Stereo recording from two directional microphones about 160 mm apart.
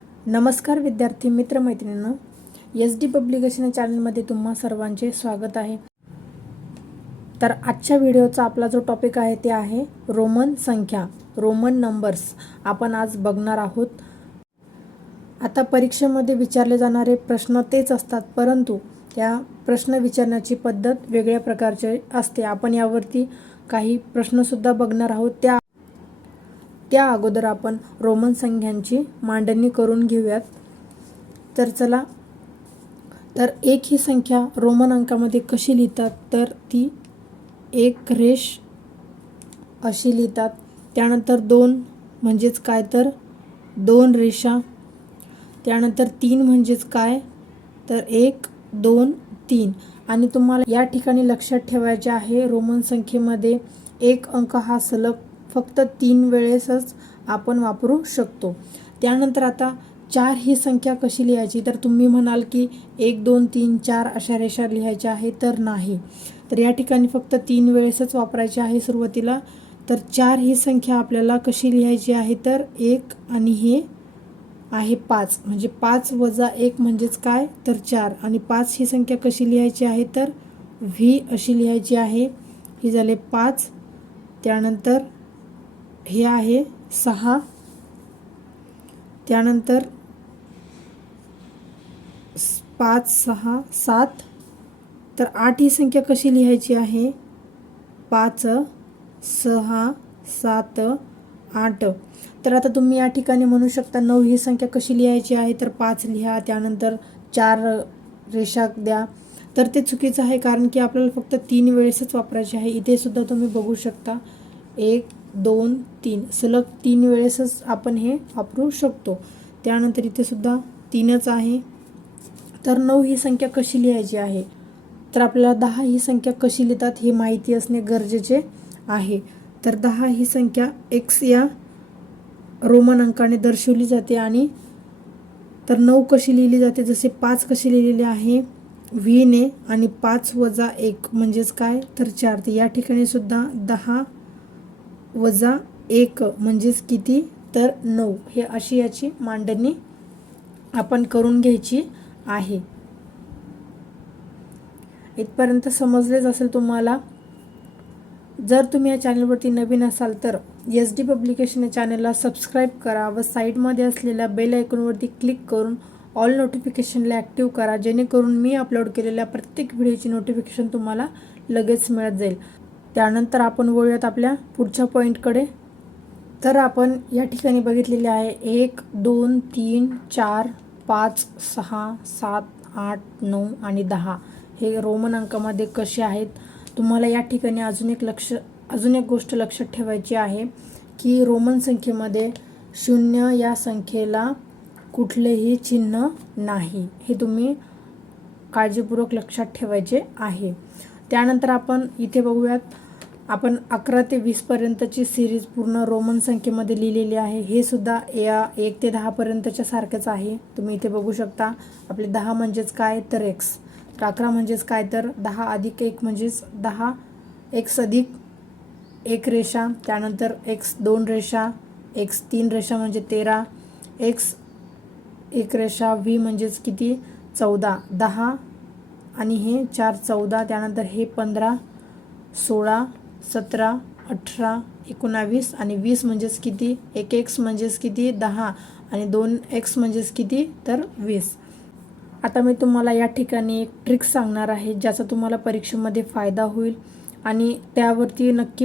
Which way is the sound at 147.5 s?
40° right (ahead or behind).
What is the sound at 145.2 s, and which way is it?
A woman's voice, 65° right (ahead or behind).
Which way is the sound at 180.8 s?
5° right (ahead or behind).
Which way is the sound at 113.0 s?
35° right (ahead or behind).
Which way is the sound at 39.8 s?
25° right (ahead or behind).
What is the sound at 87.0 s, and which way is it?
A woman's voice, 35° right (ahead or behind).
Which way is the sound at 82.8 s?
50° right (ahead or behind).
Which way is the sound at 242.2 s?
15° right (ahead or behind).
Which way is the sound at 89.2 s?
50° right (ahead or behind).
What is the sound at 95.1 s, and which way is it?
A woman's voice, 55° right (ahead or behind).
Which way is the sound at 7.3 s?
10° right (ahead or behind).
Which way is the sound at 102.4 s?
45° right (ahead or behind).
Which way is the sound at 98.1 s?
60° right (ahead or behind).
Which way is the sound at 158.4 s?
10° right (ahead or behind).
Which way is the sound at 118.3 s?
35° right (ahead or behind).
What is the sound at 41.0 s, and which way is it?
Speech, 40° right (ahead or behind).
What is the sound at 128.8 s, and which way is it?
A woman's voice, 30° right (ahead or behind).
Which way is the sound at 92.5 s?
50° right (ahead or behind).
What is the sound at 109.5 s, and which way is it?
Speech, 45° right (ahead or behind).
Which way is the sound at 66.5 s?
40° right (ahead or behind).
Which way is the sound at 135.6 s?
60° right (ahead or behind).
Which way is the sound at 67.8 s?
30° right (ahead or behind).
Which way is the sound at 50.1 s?
25° right (ahead or behind).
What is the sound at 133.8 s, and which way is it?
Speech, 35° right (ahead or behind).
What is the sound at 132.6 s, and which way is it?
A woman's voice, 65° right (ahead or behind).